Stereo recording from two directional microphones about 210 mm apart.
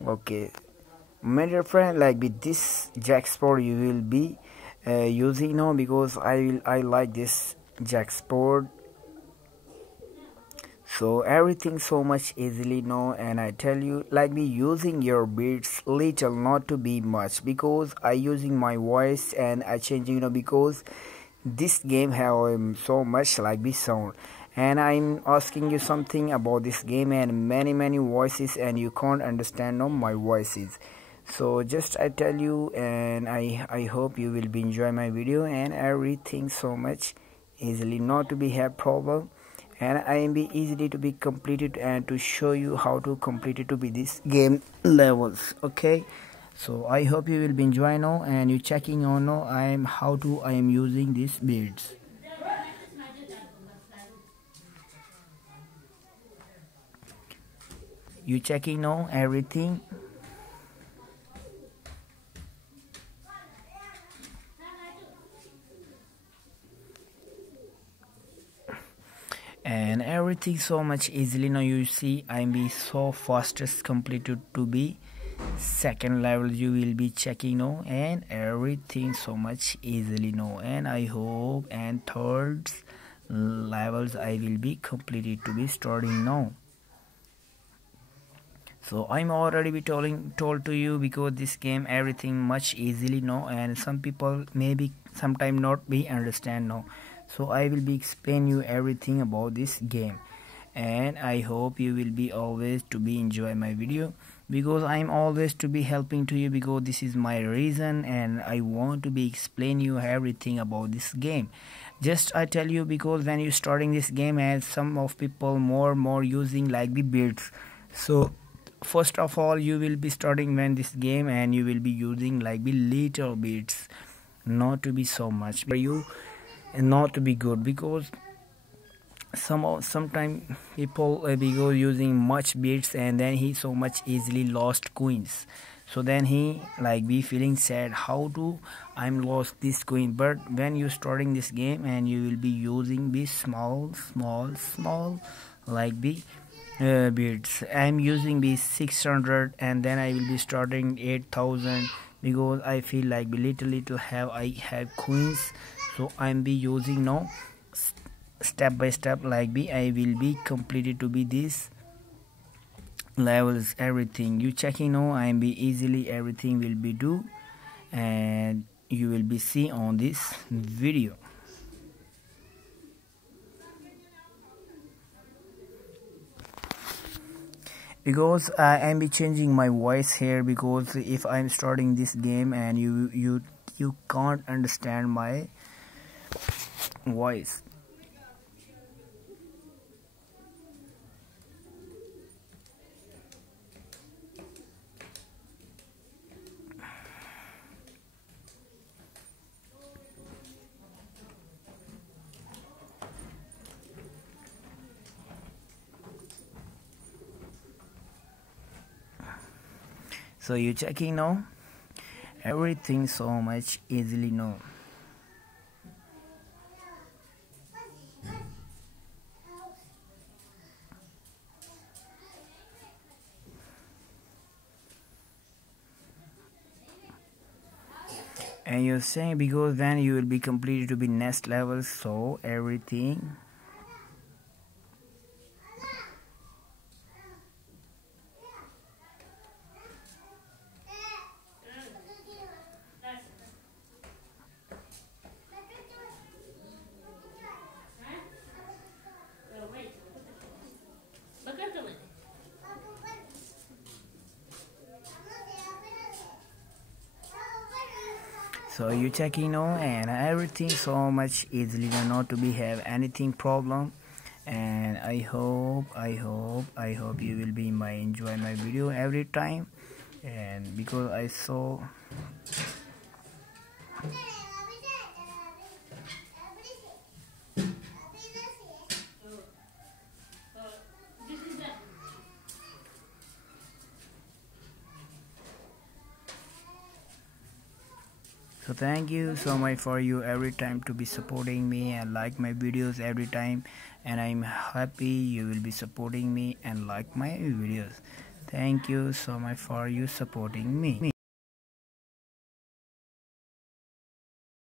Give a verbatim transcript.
Okay, my dear friend, like with this JAKSport you will be uh, using now, because I will I like this JAKSport, so everything so much easily now. And I tell you, like be using your beats little, not to be much, because I using my voice and I changing, you know, because this game have um, so much like be sound. And I'm asking you something about this game and many many voices, and you can't understand no my voices. So just I tell you, and I I hope you will be enjoy my video and everything so much easily, not to be have problem, and I am be easily to be completed and to show you how to complete it to be this game levels. Okay, so I hope you will be enjoy now, and you checking on now I am how to I am using these beats. You checking now everything. And everything so much easily now. You see I'm be so fastest completed to be second level. You will be checking now, and everything so much easily now. And I hope and third levels I will be completed to be starting now. So I'm already be telling told to you, because this game everything much easily now, and some people maybe sometime not be understand now. So I will be explain you everything about this game, and I hope you will be always to be enjoy my video, because I'm always to be helping to you, because this is my reason, and I want to be explain you everything about this game. Just I tell you, because when you starting this game, as some of people more more using like the beats. So first of all you will be starting when this game, and you will be using like the little beats, not to be so much for you and not to be good, because some sometimes people uh, be go using much beats, and then he so much easily lost coins. So then he like be feeling sad, how to I'm lost this coin. But when you starting this game, and you will be using the small small small like the uh, beats. I'm using the six hundred, and then I will be starting eight thousand, because I feel like the little little have I have coins. So I'm be using now step by step, like be I will be completed to be this levels everything. You checking now I'm be easily everything will be do, and you will be see on this video. Because I am be changing my voice here, because if I'm starting this game and you you you can't understand my voice. So you checking now? Everything so much easily now. And you're saying because then you will be completed to be next level, so everything So you checking now, and everything so much easily not to be have anything problem. And I hope I hope I hope you will be my enjoy my video every time, and because I saw so thank you so much for you every time to be supporting me and like my videos every time, and I'm happy you will be supporting me and like my videos. Thank you so much for you supporting me.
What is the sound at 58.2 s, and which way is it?
Speech, 5° left (ahead or behind).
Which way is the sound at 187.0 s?
10° left (ahead or behind).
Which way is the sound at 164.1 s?
Centre (ahead or behind).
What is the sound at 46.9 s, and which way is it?
Speech, 15° left (ahead or behind).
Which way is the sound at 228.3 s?
5° left (ahead or behind).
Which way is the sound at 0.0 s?
5° left (ahead or behind).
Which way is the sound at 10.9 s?
5° left (ahead or behind).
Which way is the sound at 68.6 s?
10° left (ahead or behind).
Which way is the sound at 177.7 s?
10° right (ahead or behind).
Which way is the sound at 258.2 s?
Centre (ahead or behind).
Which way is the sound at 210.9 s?
Centre (ahead or behind).